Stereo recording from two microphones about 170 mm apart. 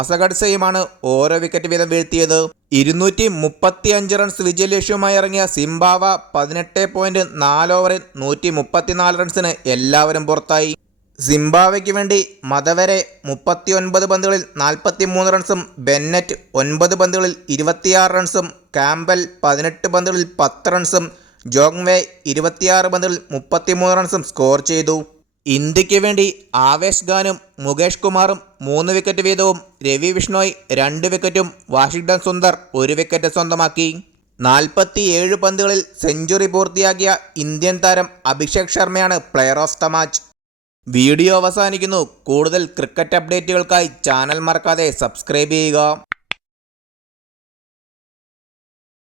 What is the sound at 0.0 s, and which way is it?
A man's voice, 30° right (ahead or behind).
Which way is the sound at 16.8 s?
25° right (ahead or behind).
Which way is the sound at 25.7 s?
40° right (ahead or behind).